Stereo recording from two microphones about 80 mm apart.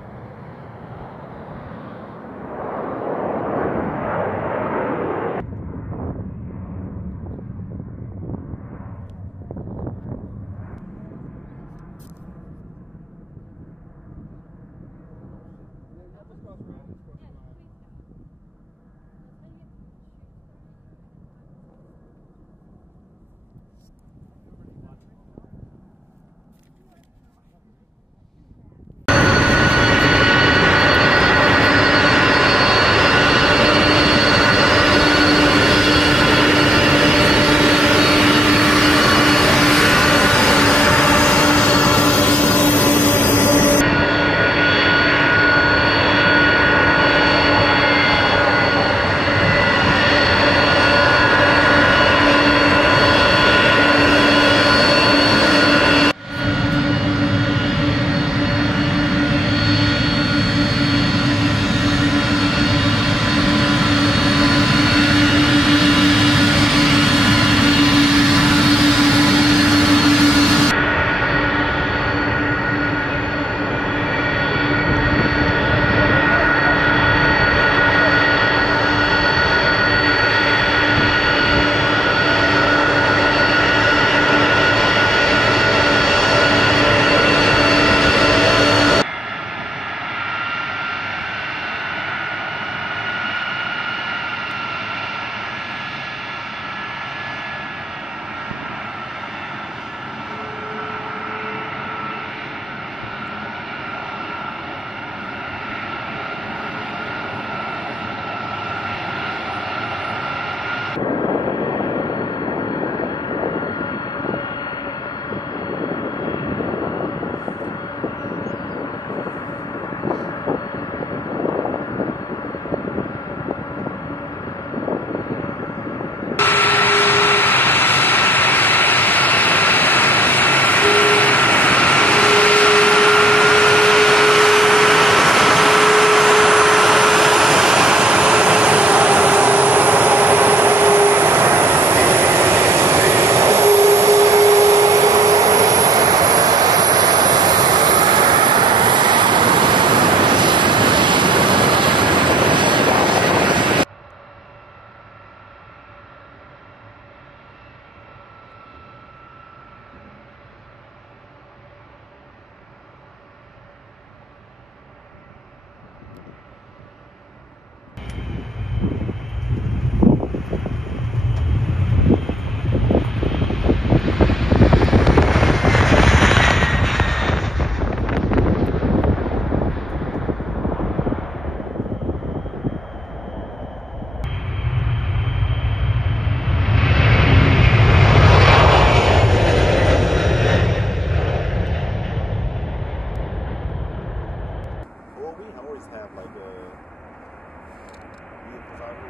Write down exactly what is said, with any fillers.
always have like a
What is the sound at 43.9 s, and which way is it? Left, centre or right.
Train, centre.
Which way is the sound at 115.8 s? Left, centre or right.
Left.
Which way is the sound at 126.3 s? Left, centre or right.
Left.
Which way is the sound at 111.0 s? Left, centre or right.
Left.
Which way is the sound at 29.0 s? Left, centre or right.
Centre.